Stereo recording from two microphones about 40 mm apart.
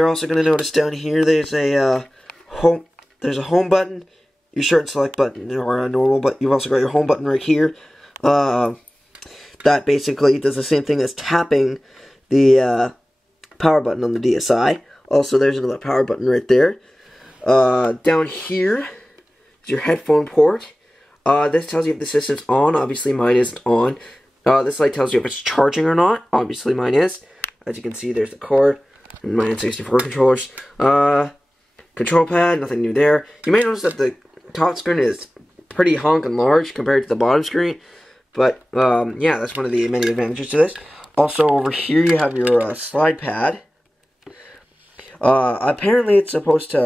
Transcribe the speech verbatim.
You're also going to notice down here there's a uh, home. There's a home button, your shirt and select button, or a normal. But you've also got your home button right here. Uh, that basically does the same thing as tapping the uh, power button on the D S I. Also, there's another power button right there. Uh, down here is your headphone port. Uh, this tells you if the system's on. Obviously, mine isn't on. Uh, this light tells you if it's charging or not. Obviously, mine is. As you can see, there's the cord and my N sixty-four controllers. Uh, control pad, nothing new there. You may notice that the top screen is pretty honking large compared to the bottom screen. But, um, yeah, that's one of the many advantages to this. Also, over here you have your uh, slide pad. Uh, apparently it's supposed to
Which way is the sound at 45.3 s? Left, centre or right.
Left.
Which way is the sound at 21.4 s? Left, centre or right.
Left.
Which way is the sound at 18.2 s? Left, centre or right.
Left.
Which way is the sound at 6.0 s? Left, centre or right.
Centre.